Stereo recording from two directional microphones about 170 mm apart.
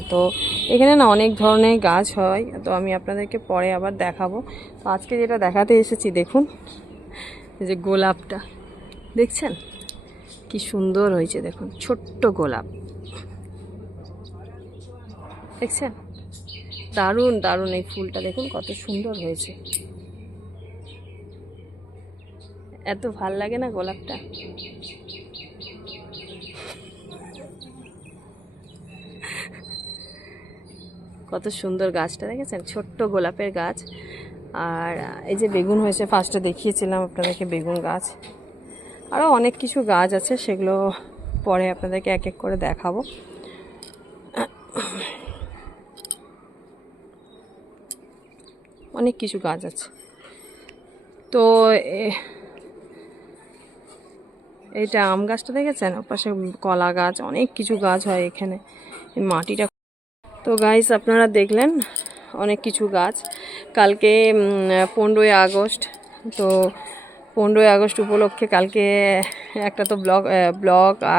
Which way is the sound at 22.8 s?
Centre (ahead or behind).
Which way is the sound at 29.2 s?
5° right (ahead or behind).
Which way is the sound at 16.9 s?
10° right (ahead or behind).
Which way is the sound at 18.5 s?
20° right (ahead or behind).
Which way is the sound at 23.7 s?
10° right (ahead or behind).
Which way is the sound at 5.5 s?
20° left (ahead or behind).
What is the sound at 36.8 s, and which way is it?
A woman's voice, 30° left (ahead or behind).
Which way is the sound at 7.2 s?
Centre (ahead or behind).